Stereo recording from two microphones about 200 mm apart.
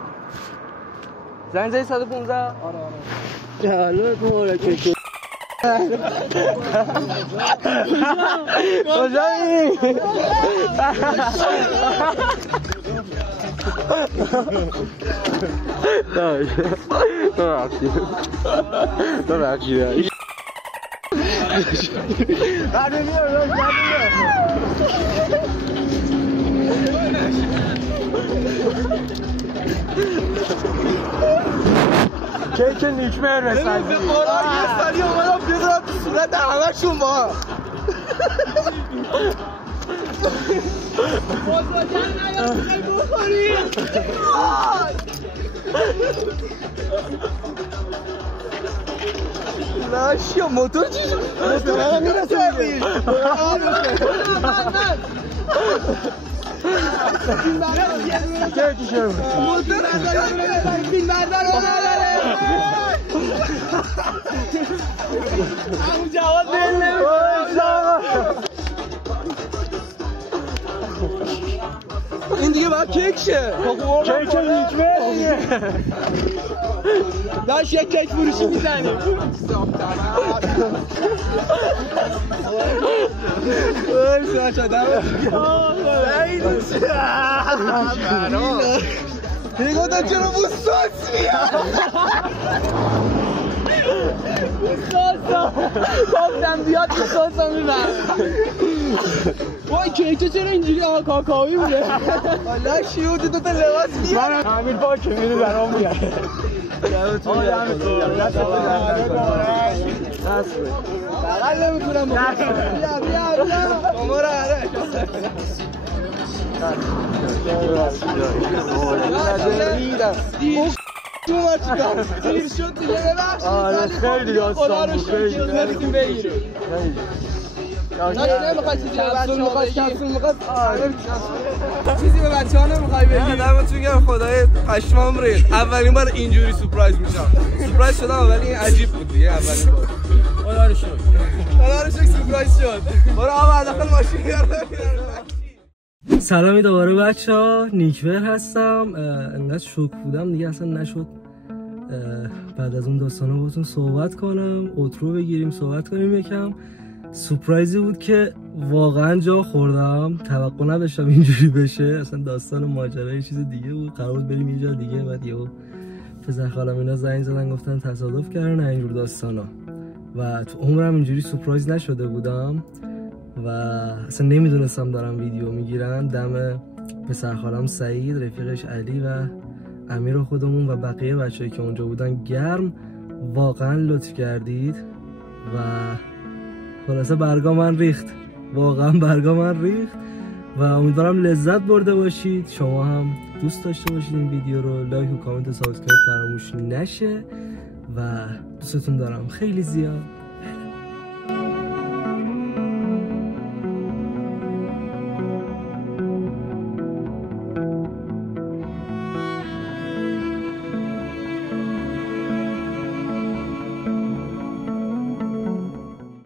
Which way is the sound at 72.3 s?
25° right (ahead or behind).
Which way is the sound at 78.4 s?
20° right (ahead or behind).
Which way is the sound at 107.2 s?
20° left (ahead or behind).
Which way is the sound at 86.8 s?
15° right (ahead or behind).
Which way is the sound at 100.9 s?
20° right (ahead or behind).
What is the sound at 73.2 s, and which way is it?
Speech, 10° right (ahead or behind).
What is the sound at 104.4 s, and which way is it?
Speech, 25° left (ahead or behind).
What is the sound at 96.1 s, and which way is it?
Speech, 10° right (ahead or behind).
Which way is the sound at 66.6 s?
15° right (ahead or behind).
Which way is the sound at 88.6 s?
45° right (ahead or behind).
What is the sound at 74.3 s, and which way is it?
Speech, 25° left (ahead or behind).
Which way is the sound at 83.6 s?
5° right (ahead or behind).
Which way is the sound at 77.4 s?
40° right (ahead or behind).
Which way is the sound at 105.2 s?
10° left (ahead or behind).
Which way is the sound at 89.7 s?
20° right (ahead or behind).